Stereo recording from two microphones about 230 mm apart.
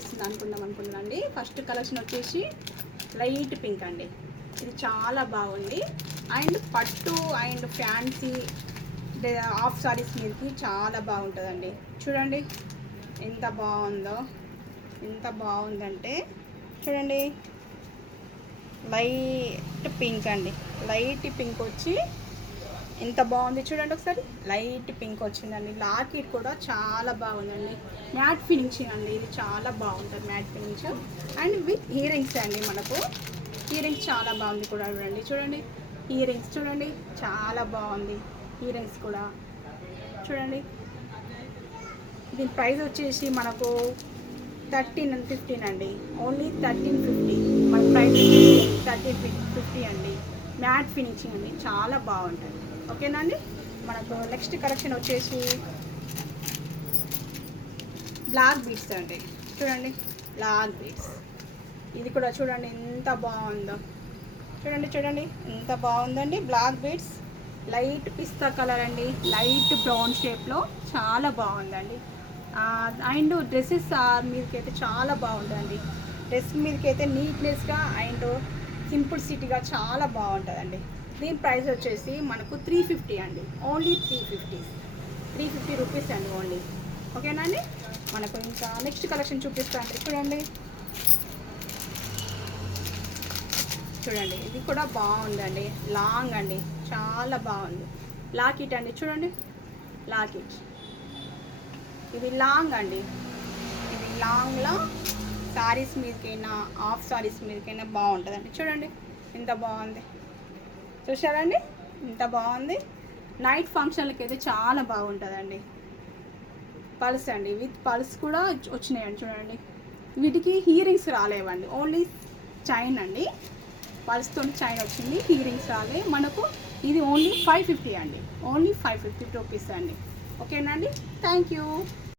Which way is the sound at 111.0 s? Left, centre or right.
Centre.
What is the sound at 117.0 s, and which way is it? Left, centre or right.
A woman's voice, centre.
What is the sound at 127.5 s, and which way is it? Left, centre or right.
A woman's voice, centre.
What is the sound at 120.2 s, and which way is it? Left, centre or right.
A woman's voice, centre.